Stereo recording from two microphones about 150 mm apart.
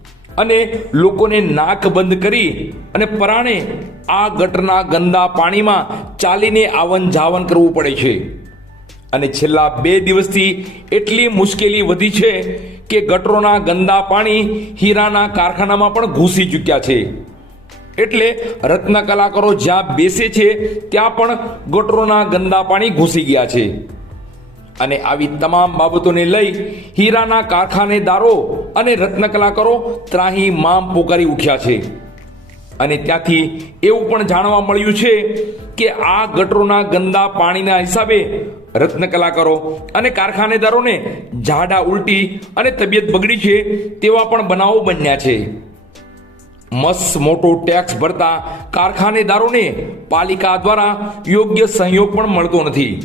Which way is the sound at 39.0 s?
65° left (ahead or behind).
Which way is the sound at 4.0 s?
45° left (ahead or behind).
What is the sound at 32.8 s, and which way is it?
A man's voice, 50° left (ahead or behind).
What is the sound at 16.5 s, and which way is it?
A man's voice, 45° left (ahead or behind).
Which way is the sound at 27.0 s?
40° left (ahead or behind).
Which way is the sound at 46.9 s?
50° left (ahead or behind).